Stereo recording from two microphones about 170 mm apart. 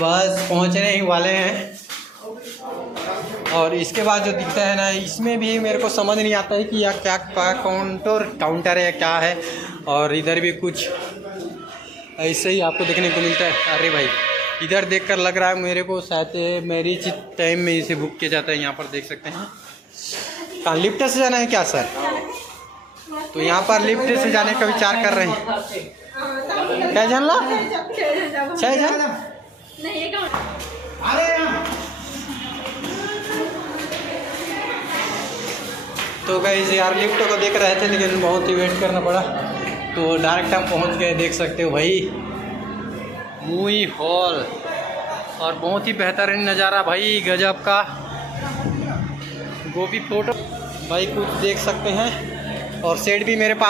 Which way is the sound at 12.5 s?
25° left (ahead or behind).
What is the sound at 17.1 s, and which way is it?
A man's voice, 15° left (ahead or behind).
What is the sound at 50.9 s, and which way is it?
Speech, 5° left (ahead or behind).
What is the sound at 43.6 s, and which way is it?
Speech, 5° left (ahead or behind).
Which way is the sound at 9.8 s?
20° left (ahead or behind).